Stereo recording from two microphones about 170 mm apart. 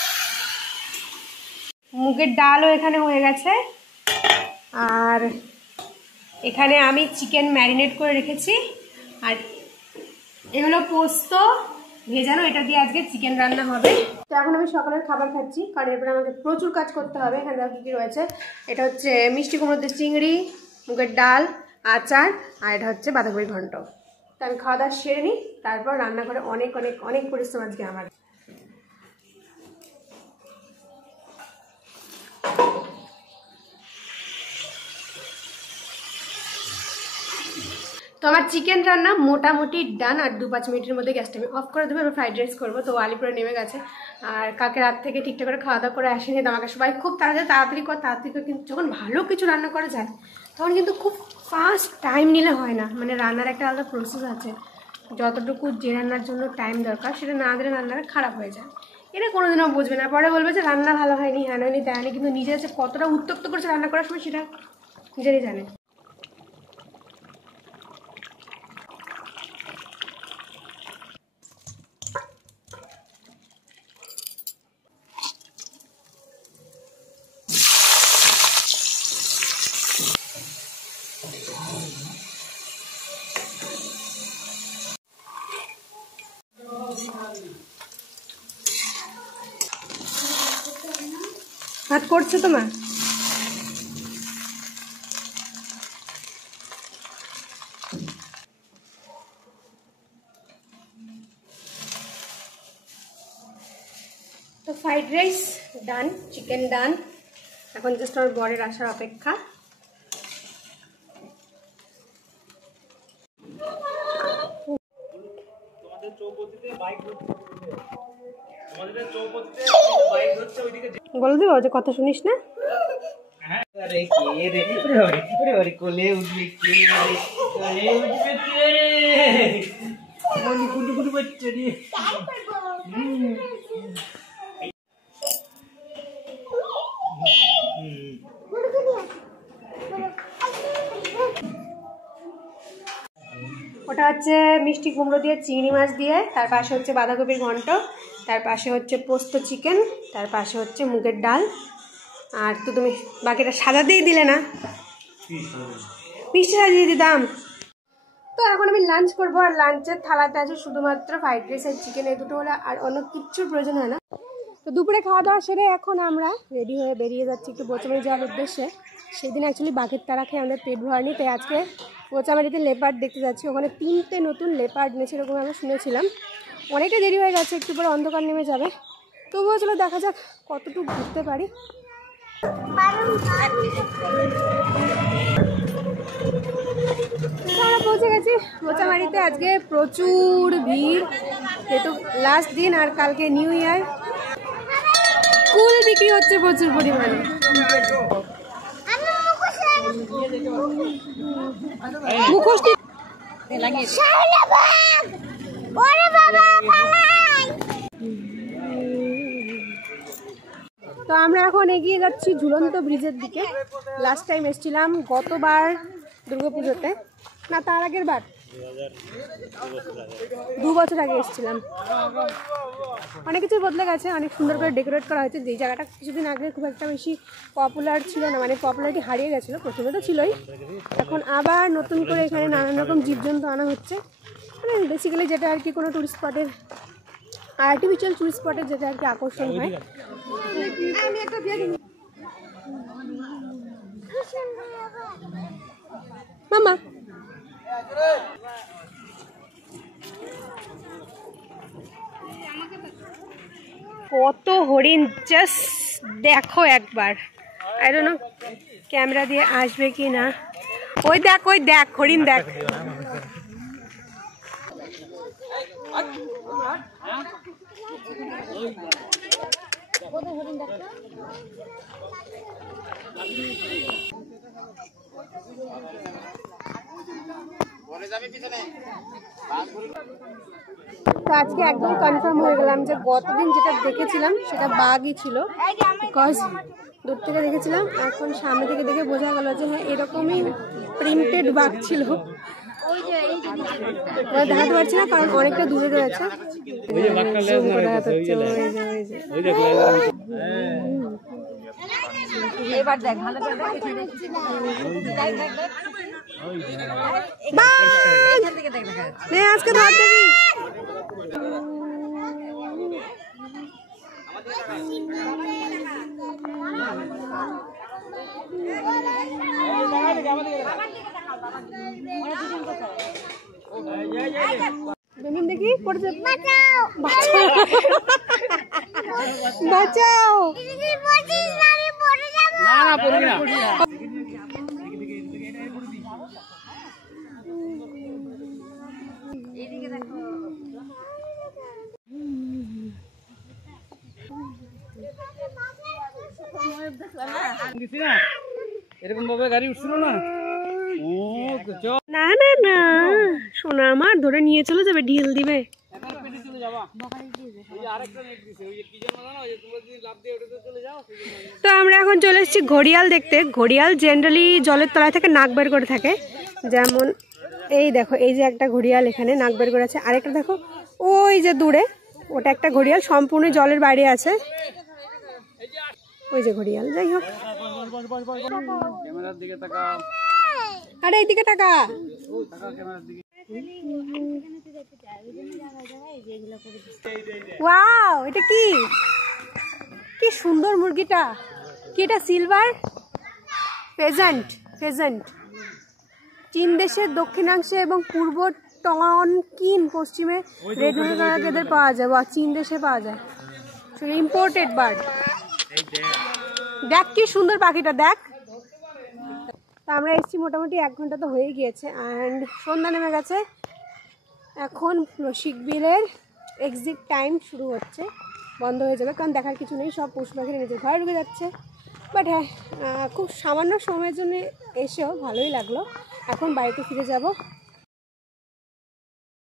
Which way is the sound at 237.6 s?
20° right (ahead or behind).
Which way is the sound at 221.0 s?
20° right (ahead or behind).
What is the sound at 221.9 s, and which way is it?
Speech, 90° right.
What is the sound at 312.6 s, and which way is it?
Music, 30° right (ahead or behind).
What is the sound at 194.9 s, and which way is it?
Cowbell, 65° right (ahead or behind).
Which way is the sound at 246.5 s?
25° right (ahead or behind).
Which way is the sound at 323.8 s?
45° right (ahead or behind).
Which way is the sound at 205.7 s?
10° right (ahead or behind).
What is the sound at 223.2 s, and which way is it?
A child's voice, 20° right (ahead or behind).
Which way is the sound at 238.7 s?
25° right (ahead or behind).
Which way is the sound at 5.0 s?
10° right (ahead or behind).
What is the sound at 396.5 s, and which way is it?
Speech, 15° right (ahead or behind).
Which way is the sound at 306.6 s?
90° right.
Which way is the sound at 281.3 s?
20° right (ahead or behind).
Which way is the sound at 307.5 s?
25° right (ahead or behind).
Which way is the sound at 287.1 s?
25° right (ahead or behind).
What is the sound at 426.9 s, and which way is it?
Speech, 25° right (ahead or behind).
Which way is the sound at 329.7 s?
20° right (ahead or behind).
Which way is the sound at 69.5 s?
10° right (ahead or behind).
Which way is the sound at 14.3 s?
20° right (ahead or behind).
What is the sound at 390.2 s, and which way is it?
Speech, 15° right (ahead or behind).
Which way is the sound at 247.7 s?
25° left (ahead or behind).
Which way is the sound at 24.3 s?
10° right (ahead or behind).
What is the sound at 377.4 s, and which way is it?
Speech, 35° left (ahead or behind).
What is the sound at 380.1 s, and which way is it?
Baby cry, 5° left (ahead or behind).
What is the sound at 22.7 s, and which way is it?
A woman's voice, 20° right (ahead or behind).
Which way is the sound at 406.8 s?
10° right (ahead or behind).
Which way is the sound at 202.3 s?
35° right (ahead or behind).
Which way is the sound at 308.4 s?
90° right.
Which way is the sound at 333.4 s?
40° left (ahead or behind).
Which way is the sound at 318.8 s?
35° left (ahead or behind).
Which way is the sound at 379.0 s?
25° right (ahead or behind).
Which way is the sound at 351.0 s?
45° left (ahead or behind).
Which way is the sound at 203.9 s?
20° right (ahead or behind).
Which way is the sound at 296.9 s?
50° right (ahead or behind).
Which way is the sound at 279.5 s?
20° right (ahead or behind).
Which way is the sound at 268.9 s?
20° right (ahead or behind).